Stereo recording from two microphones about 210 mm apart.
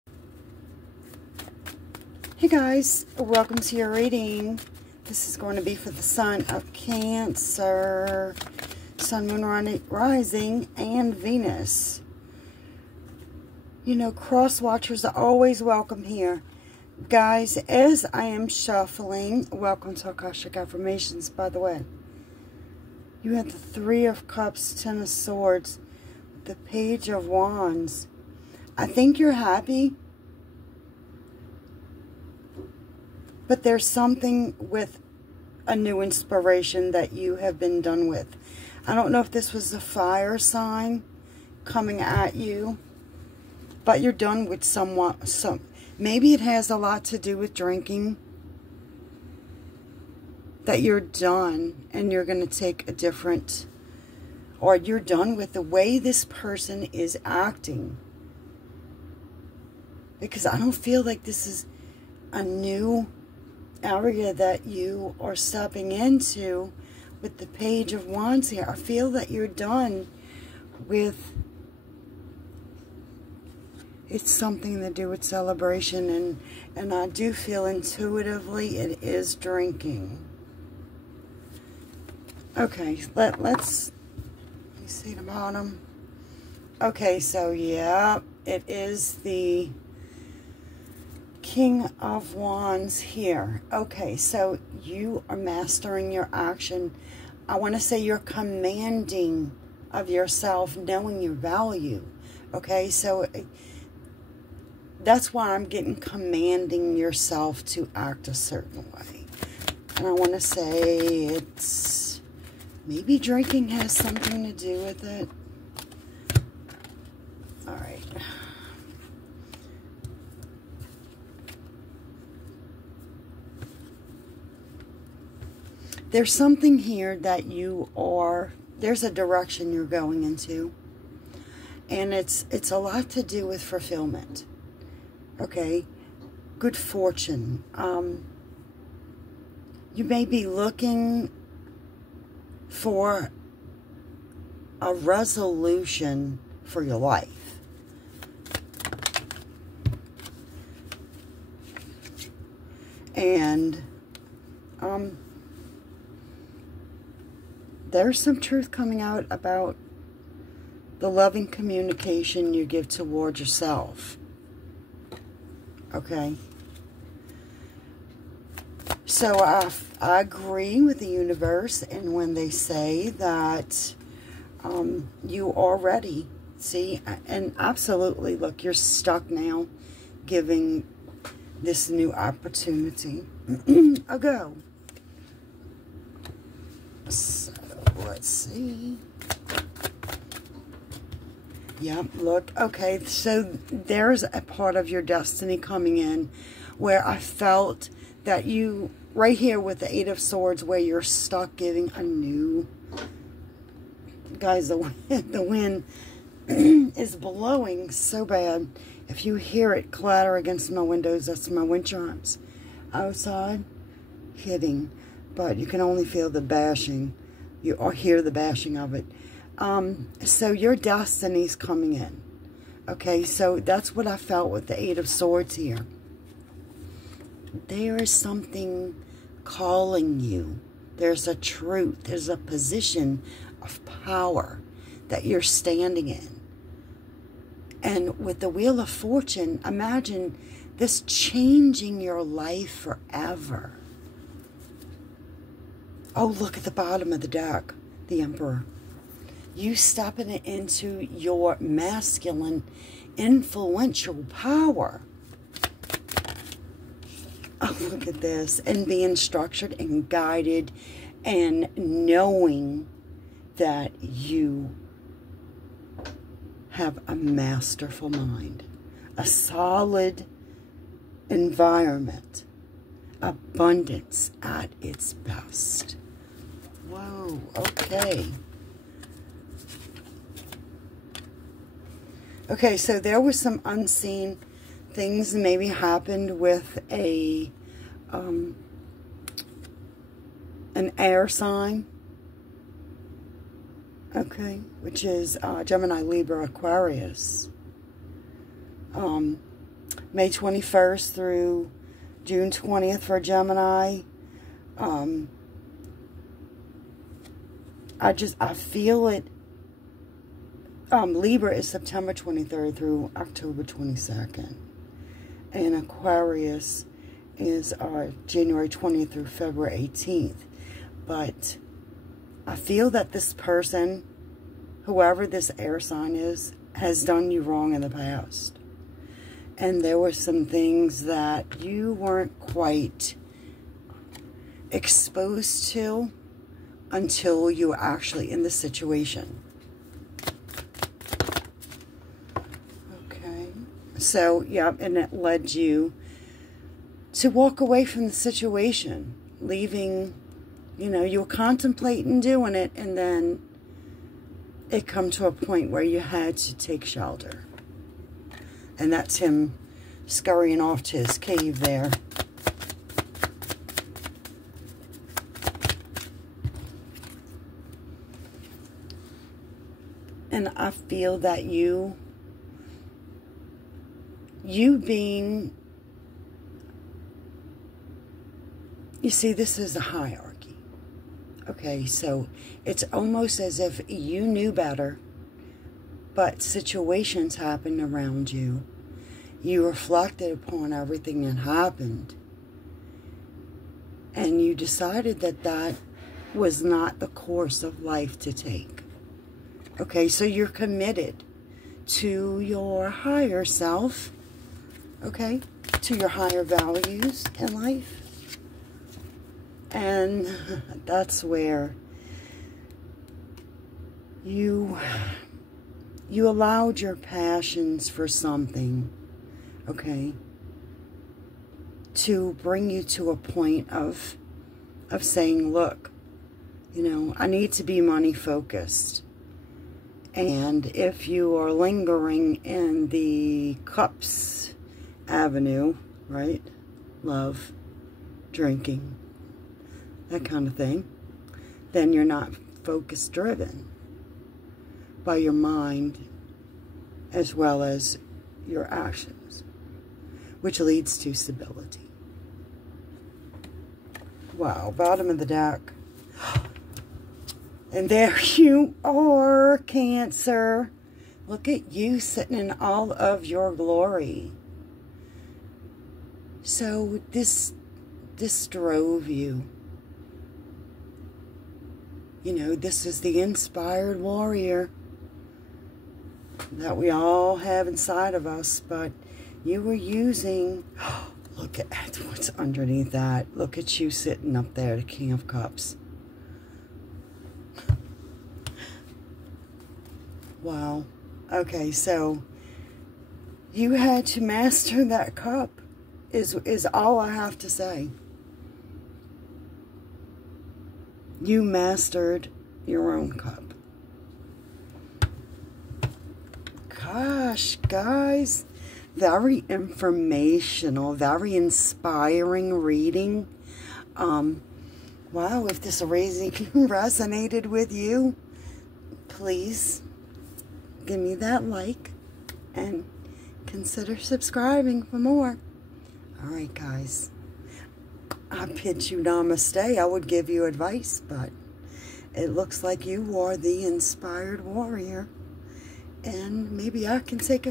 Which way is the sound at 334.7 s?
5° left (ahead or behind).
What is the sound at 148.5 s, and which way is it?
Typewriter, 20° left (ahead or behind).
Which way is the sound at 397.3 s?
10° left (ahead or behind).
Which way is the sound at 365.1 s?
15° left (ahead or behind).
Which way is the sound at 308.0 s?
10° left (ahead or behind).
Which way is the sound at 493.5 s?
5° left (ahead or behind).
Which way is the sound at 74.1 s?
5° left (ahead or behind).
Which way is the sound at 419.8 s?
10° left (ahead or behind).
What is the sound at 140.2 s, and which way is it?
A woman's voice, centre (ahead or behind).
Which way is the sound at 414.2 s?
10° left (ahead or behind).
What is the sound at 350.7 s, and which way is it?
Speech, 5° left (ahead or behind).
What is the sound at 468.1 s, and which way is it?
Speech, centre (ahead or behind).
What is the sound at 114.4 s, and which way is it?
A woman's voice, centre (ahead or behind).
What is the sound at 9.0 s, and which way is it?
A woman's voice, centre (ahead or behind).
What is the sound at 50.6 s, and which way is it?
Speech, 5° left (ahead or behind).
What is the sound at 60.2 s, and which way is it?
Speech, 5° left (ahead or behind).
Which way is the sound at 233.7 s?
Centre (ahead or behind).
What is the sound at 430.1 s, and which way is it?
Speech, 10° left (ahead or behind).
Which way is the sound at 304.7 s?
10° left (ahead or behind).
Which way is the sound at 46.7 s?
5° left (ahead or behind).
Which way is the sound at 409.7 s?
5° left (ahead or behind).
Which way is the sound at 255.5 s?
20° left (ahead or behind).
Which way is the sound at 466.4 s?
Centre (ahead or behind).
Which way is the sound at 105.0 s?
Centre (ahead or behind).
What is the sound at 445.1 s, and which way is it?
Speech, 10° left (ahead or behind).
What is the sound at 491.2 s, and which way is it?
Speech, centre (ahead or behind).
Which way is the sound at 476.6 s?
5° left (ahead or behind).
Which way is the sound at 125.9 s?
Centre (ahead or behind).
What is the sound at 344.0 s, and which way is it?
Speech, centre (ahead or behind).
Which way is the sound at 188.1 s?
Centre (ahead or behind).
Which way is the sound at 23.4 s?
5° left (ahead or behind).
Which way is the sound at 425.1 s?
5° left (ahead or behind).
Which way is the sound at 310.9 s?
10° left (ahead or behind).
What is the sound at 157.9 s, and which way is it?
Speech, 5° left (ahead or behind).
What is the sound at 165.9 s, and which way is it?
Speech, 5° left (ahead or behind).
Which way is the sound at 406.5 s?
20° left (ahead or behind).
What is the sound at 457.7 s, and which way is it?
A woman's voice, centre (ahead or behind).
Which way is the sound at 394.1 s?
5° left (ahead or behind).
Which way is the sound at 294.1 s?
10° left (ahead or behind).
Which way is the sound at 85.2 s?
Centre (ahead or behind).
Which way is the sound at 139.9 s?
Centre (ahead or behind).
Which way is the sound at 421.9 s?
5° left (ahead or behind).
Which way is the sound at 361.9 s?
20° left (ahead or behind).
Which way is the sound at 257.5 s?
5° left (ahead or behind).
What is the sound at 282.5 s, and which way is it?
A woman's voice, 5° left (ahead or behind).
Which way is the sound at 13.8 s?
5° left (ahead or behind).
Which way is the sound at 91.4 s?
Centre (ahead or behind).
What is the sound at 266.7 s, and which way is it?
Speech, 5° left (ahead or behind).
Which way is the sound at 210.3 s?
5° left (ahead or behind).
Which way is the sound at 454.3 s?
5° left (ahead or behind).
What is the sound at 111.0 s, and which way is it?
A woman's voice, 5° left (ahead or behind).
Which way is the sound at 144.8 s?
Centre (ahead or behind).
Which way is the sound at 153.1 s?
5° left (ahead or behind).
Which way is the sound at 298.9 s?
5° left (ahead or behind).